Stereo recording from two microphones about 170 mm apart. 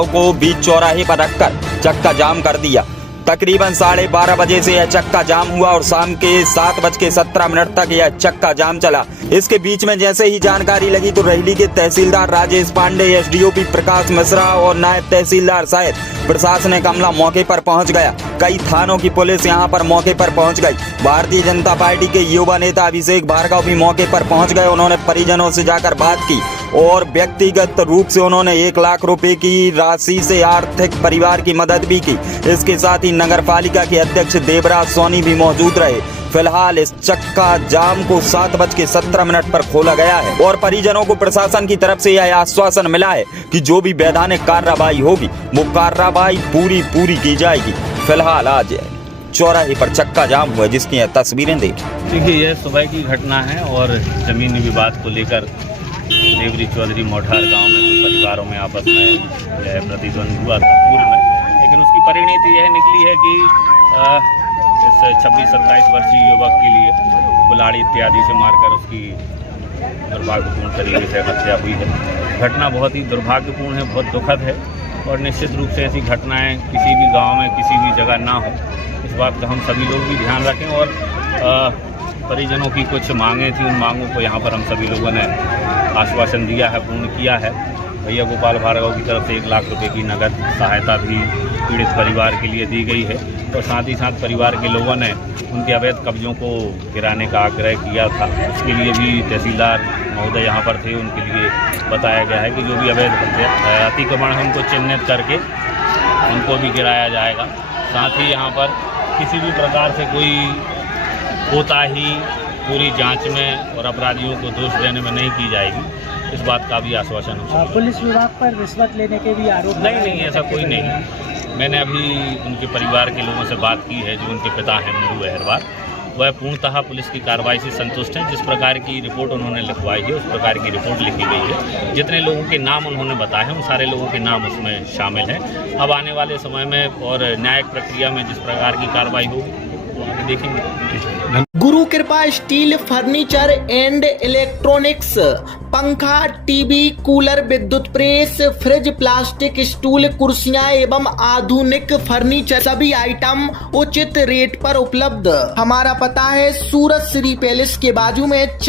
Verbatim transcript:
को बीच चौराहे पर रखकर चक्का जाम कर दिया। तकरीबन साढ़े बारह बजे से यह चक्का जाम हुआ और शाम के सात बज के सत्रह मिनट तक यह चक्का जाम चला। इसके बीच में जैसे ही जानकारी लगी तो रेहली के तहसीलदार राजेश पांडे, एसडीओपी प्रकाश मिश्रा और नायब तहसीलदार सहित प्रशासनिक अमला मौके पर पहुंच गया। कई थानों की पुलिस यहां पर मौके पर पहुंच गई। भारतीय जनता पार्टी के युवा नेता अभिषेक भार्गव भी मौके पर पहुंच गए। उन्होंने परिजनों से जाकर बात की और व्यक्तिगत रूप से उन्होंने एक लाख रुपए की राशि से आर्थिक परिवार की मदद भी की। इसके साथ ही नगर पालिका के अध्यक्ष देवराज सोनी भी मौजूद रहे। फिलहाल इस चक्का जाम को सात बज के सत्रह मिनट पर खोला गया है और परिजनों को प्रशासन की तरफ से यह आश्वासन मिला है कि जो भी वैधानिक कार्रवाई होगी वो कार्रवाई पूरी पूरी की जाएगी। फिलहाल आज चौराहे पर चक्का जाम हुआ जिसकी यह तस्वीरें देखी। देखिए, यह सुबह की घटना है और जमीनी विवाद को लेकर देवरी चौधरी मोठार गांव में तो परिवारों में आपस में प्रतिद्वंद हुआ था पूर्व में, लेकिन उसकी परिणति यह निकली है कि आ, इस छब्बीस सत्ताईस वर्षीय युवक के लिए कुल्हाड़ी इत्यादि से मारकर उसकी दुर्भाग्यपूर्ण तरीके से हत्या हुई है। घटना बहुत ही दुर्भाग्यपूर्ण है, बहुत दुखद है और निश्चित रूप से ऐसी घटनाएं किसी भी गांव में किसी भी जगह ना हो, इस बात का हम सभी लोग भी ध्यान रखें। और आ, परिजनों की कुछ मांगें थी, उन मांगों को यहाँ पर हम सभी लोगों ने आश्वासन दिया है, पूर्ण किया है। भैया गोपाल भार्गव की तरफ से एक लाख रुपए की नगद सहायता भी पीड़ित परिवार के लिए दी गई है और साथ ही साथ परिवार के लोगों ने उनके अवैध कब्जों को गिराने का आग्रह किया था। उसके लिए भी तहसीलदार महोदय यहाँ पर थे, उनके लिए बताया गया है कि जो भी अवैध अतिक्रमण है उनको चिन्हित करके उनको भी गिराया जाएगा। साथ ही यहाँ पर किसी भी प्रकार से कोई कोताही पूरी जांच में और अपराधियों को दोष देने में नहीं की जाएगी, इस बात का भी आश्वासन है। पुलिस विभाग पर रिश्वत लेने के भी आरोप नहीं नहीं ऐसा कोई नहीं है। मैंने अभी उनके परिवार के लोगों से बात की है, जो उनके पिता हैं मंडू अहरवार, वह पूर्णतः पुलिस की कार्रवाई से संतुष्ट हैं। जिस प्रकार की रिपोर्ट उन्होंने लिखवाई है उस प्रकार की रिपोर्ट लिखी गई है। जितने लोगों के नाम उन्होंने बताए हैं उन सारे लोगों के नाम उसमें शामिल हैं। अब आने वाले समय में और न्यायिक प्रक्रिया में जिस प्रकार की कार्रवाई होगी वो आगे देखेंगे। गुरु कृपा स्टील फर्नीचर एंड इलेक्ट्रॉनिक्स, पंखा, टीवी, कूलर, विद्युत प्रेस, फ्रिज, प्लास्टिक स्टूल, कुर्सियां एवं आधुनिक फर्नीचर सभी आइटम उचित रेट पर उपलब्ध। हमारा पता है सूरत श्री पैलेस के बाजू में।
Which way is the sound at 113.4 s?
5° right (ahead or behind).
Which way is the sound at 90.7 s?
15° right (ahead or behind).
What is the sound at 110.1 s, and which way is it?
Speech, 10° right (ahead or behind).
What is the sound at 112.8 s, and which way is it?
Speech, 5° right (ahead or behind).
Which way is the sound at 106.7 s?
10° right (ahead or behind).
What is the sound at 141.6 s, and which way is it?
Speech, 50° left (ahead or behind).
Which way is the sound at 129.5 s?
10° right (ahead or behind).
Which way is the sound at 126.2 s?
10° right (ahead or behind).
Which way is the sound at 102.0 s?
10° right (ahead or behind).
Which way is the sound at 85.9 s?
10° right (ahead or behind).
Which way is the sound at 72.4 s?
15° right (ahead or behind).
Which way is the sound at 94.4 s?
10° right (ahead or behind).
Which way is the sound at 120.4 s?
10° right (ahead or behind).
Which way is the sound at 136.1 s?
10° right (ahead or behind).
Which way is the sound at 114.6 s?
10° right (ahead or behind).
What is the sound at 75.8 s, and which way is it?
Speech, 10° right (ahead or behind).